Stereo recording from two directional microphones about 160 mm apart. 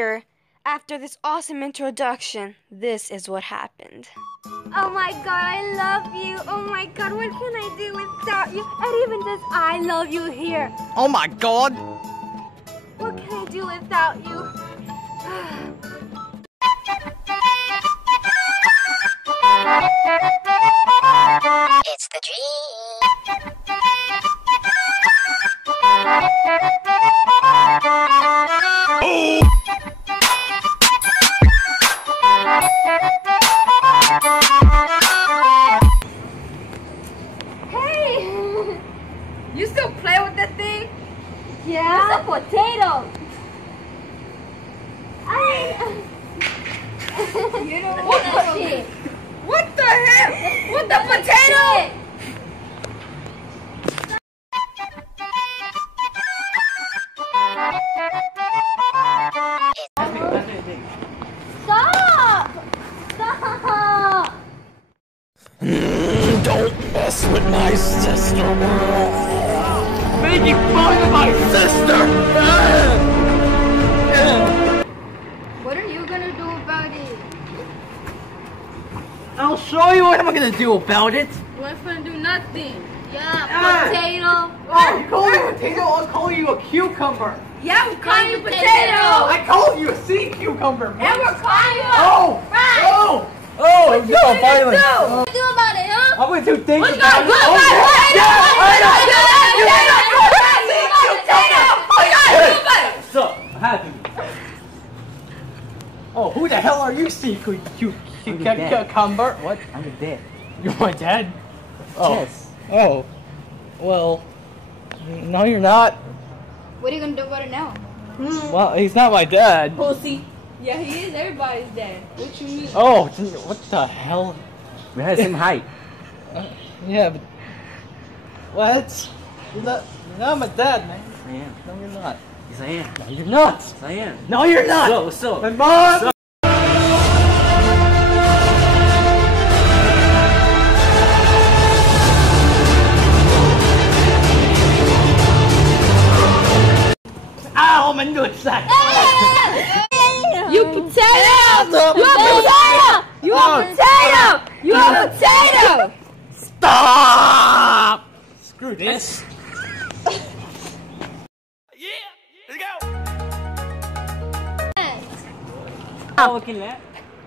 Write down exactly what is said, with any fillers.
After this awesome introduction, this is what happened. Oh my god, I love you. Oh my god, what can I do without you? It even says I love you here. Oh my god. What can I do without you? It's the dream. Oh! Hey! You still play with that thing? Yeah. It's a potato. I. You don't want that shit. What the heck? What the potato? Stop! Stop! Mm, don't mess with my sister, world. Making fun of my sister. What are you gonna do about it? I'll show you what am I gonna do about it. We're gonna do nothing. Yeah, ah. Potato. Oh, you call me a potato? I'll call you a cucumber. Yeah, we're calling you potato. potato. I called you a sea cucumber. And we're calling you. Oh, right. oh, oh, what you no, violence. Do? Uh, what do you do about it, huh? I'm gonna do things What's about it. What's going on? Yeah, So, what happened? Oh, who the hell are you, sea cucumber? What? I'm your dad. You're my dad? Oh. Yes. Oh, well, no, you're not. What are you gonna do about it now? Well, he's not my dad. Pussy. Yeah, he is everybody's dad. What you mean? Oh, what the hell? We had the same height. Uh, yeah, but what? You're not, you're not my dad, man. I am. No, you're not. Yes, I am. No, you're not. Yes, I am. No, you're not. So, so. My mom. So Ow, mình đuổi sạch. You potato! You potato! You potato! You potato! Stop! Screw this. Yeah, here we go. What are you looking at?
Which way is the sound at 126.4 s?
80° left.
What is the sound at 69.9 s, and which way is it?
Music, centre (ahead or behind).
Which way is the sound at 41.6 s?
10° left (ahead or behind).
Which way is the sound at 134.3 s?
10° left (ahead or behind).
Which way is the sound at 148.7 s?
40° left (ahead or behind).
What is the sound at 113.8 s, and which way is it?
Speech, 65° left (ahead or behind).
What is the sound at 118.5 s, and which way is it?
Speech, 50° left (ahead or behind).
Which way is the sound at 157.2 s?
35° left (ahead or behind).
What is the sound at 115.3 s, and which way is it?
Speech, 50° left (ahead or behind).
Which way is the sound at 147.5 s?
5° left (ahead or behind).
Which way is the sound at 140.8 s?
Centre (ahead or behind).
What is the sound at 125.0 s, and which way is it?
Speech, 20° right (ahead or behind).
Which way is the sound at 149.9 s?
45° left (ahead or behind).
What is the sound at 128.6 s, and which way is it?
A man's voice, 35° left (ahead or behind).